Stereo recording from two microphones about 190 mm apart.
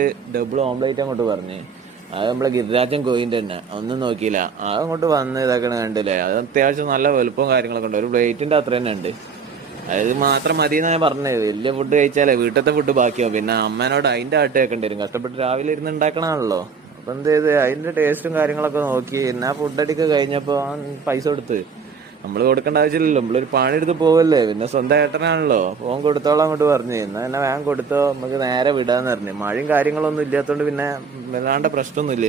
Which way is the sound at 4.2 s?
40° right (ahead or behind).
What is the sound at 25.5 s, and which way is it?
Speech, 40° right (ahead or behind).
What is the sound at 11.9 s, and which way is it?
Speech, 40° right (ahead or behind).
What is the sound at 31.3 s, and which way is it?
A man's voice, 50° right (ahead or behind).